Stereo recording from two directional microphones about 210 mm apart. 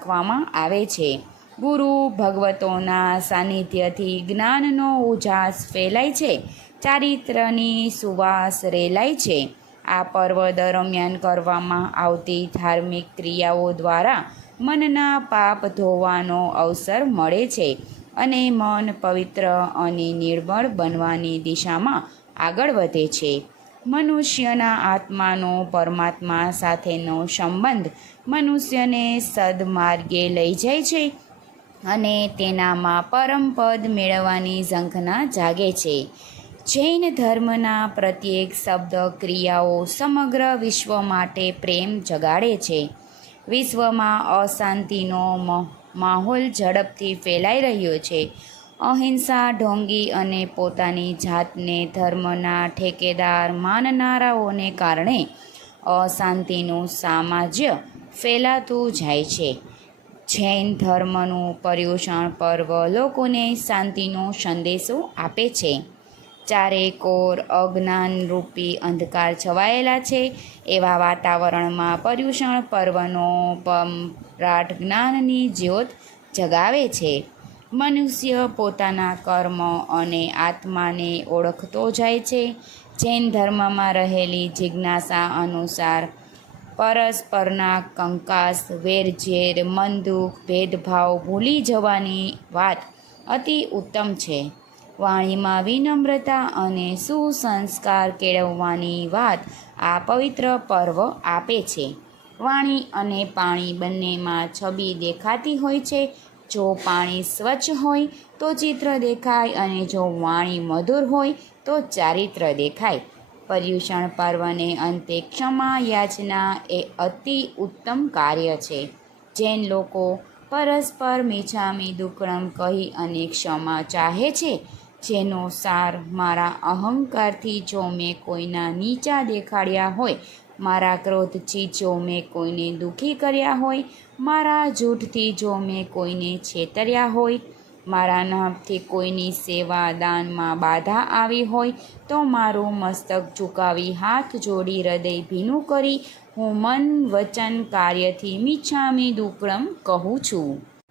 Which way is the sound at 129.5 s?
20° right (ahead or behind).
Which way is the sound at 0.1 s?
20° right (ahead or behind).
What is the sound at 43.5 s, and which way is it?
Speech, 30° right (ahead or behind).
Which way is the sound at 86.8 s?
25° right (ahead or behind).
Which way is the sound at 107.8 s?
20° right (ahead or behind).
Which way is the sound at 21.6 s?
25° right (ahead or behind).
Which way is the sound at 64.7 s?
30° right (ahead or behind).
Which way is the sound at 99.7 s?
30° right (ahead or behind).